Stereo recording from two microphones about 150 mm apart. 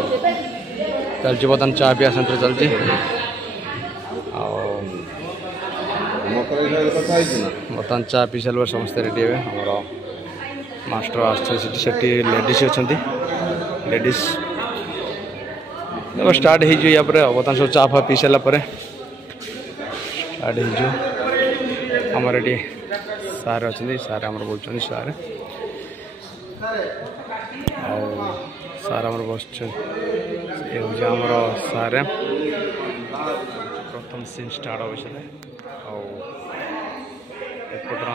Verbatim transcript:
चलती बर्तमान चा पिया सेंटर चलती बर्तमान चा पी सारे समस्त रेडी हे आमर मास्टर आसटी लेडीज अच्छा लेडीज स्टार्ट हो बर्तमान सब चा फा पी सारापर स्टार्ट होमर ये सार अच्छा सार आम बोल सार सार आम बस आमर सार प्रथम सीन स्टार्ट हो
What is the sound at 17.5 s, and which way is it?
A man's voice, 25° left (ahead or behind).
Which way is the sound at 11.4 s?
25° left (ahead or behind).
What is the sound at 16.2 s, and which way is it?
A man's voice, 10° left (ahead or behind).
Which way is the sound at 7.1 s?
10° left (ahead or behind).